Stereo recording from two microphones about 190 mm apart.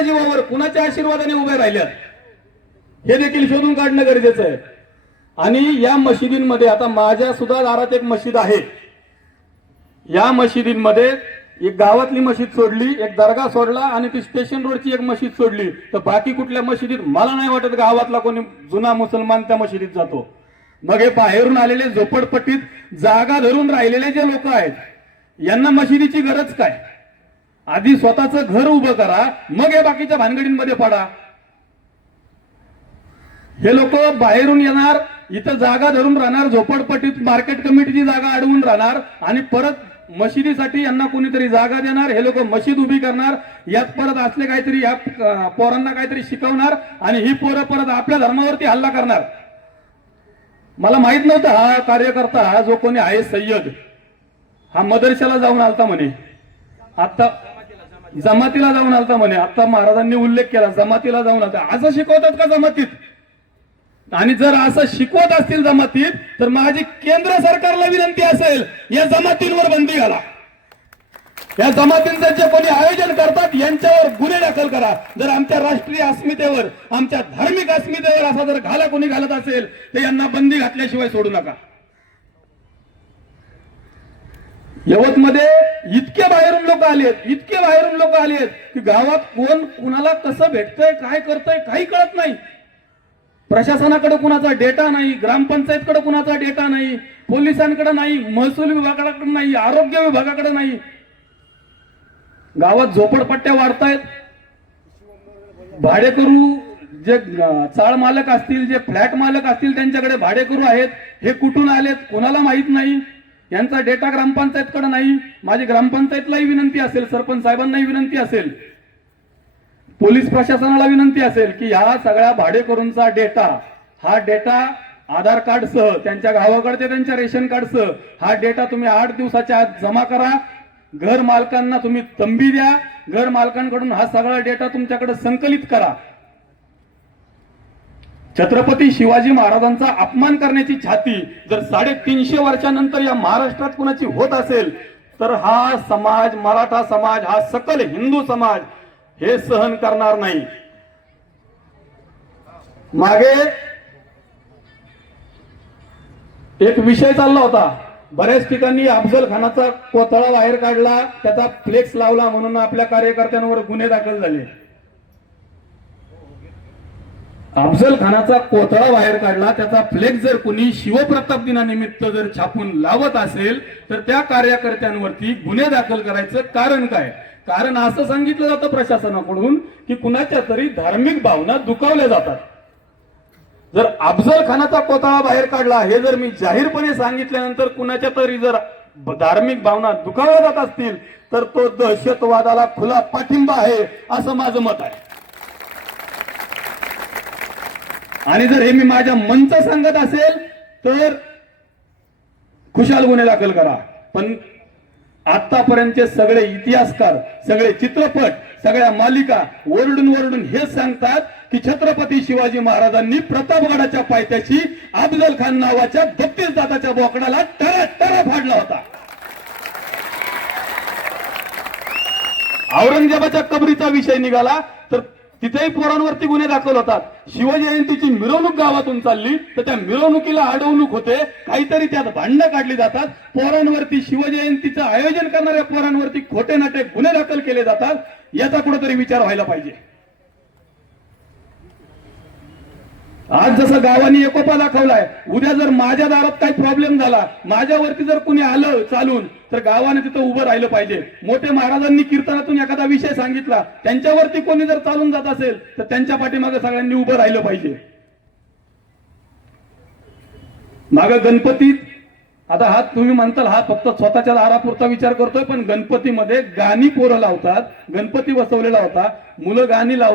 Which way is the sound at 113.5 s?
55° right (ahead or behind).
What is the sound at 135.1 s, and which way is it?
Speech, 55° right (ahead or behind).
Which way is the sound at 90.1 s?
60° right (ahead or behind).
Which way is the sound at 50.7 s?
60° right (ahead or behind).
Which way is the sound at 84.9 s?
60° right (ahead or behind).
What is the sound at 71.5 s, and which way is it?
A man's voice, 30° right (ahead or behind).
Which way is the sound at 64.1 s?
60° right (ahead or behind).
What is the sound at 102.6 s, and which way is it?
A man's voice, 55° right (ahead or behind).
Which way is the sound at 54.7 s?
60° right (ahead or behind).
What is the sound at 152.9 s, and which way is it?
A man's voice, 20° left (ahead or behind).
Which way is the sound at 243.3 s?
60° right (ahead or behind).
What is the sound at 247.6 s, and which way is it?
A man's voice, 60° right (ahead or behind).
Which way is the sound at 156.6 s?
30° left (ahead or behind).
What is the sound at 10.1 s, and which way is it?
A man's voice, centre (ahead or behind).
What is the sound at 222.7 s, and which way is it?
A man's voice, centre (ahead or behind).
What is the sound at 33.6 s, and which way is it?
A man's voice, 60° right (ahead or behind).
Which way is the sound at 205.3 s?
60° right (ahead or behind).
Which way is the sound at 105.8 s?
60° right (ahead or behind).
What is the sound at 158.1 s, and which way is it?
A man's voice, 35° left (ahead or behind).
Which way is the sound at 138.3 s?
50° right (ahead or behind).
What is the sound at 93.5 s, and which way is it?
A man's voice, 60° right (ahead or behind).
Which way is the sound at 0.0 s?
70° left (ahead or behind).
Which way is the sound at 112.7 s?
55° right (ahead or behind).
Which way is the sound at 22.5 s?
60° right (ahead or behind).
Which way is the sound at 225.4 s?
Centre (ahead or behind).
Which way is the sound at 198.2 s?
60° right (ahead or behind).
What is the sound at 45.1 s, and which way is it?
A man's voice, 60° right (ahead or behind).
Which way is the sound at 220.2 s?
30° right (ahead or behind).